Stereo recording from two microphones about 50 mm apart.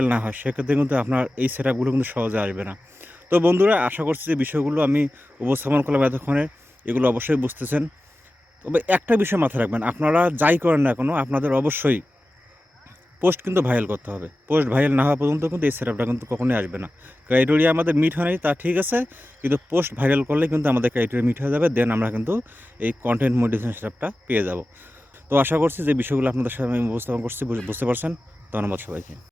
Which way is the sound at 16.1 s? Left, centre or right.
Right.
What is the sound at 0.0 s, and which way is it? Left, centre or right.
Speech, right.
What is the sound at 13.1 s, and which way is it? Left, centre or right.
Speech, right.